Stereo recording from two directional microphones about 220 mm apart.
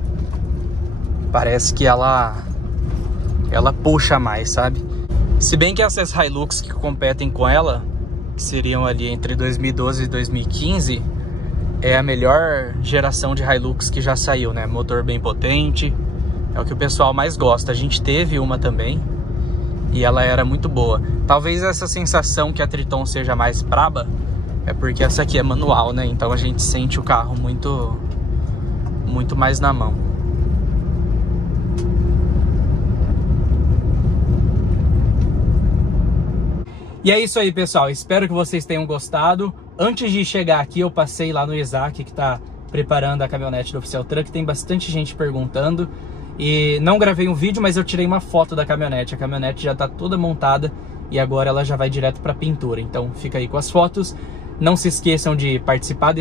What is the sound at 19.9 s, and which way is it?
Speech, 20° right (ahead or behind).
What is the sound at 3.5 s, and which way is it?
Speech, 20° right (ahead or behind).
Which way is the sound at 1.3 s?
15° right (ahead or behind).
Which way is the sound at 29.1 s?
25° right (ahead or behind).